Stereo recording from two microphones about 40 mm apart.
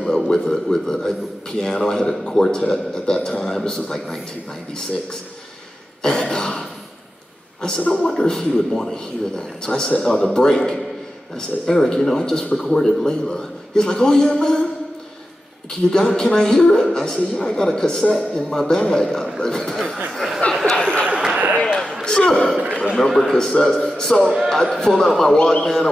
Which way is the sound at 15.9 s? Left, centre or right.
Left.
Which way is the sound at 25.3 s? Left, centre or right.
Left.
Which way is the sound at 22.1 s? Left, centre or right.
Left.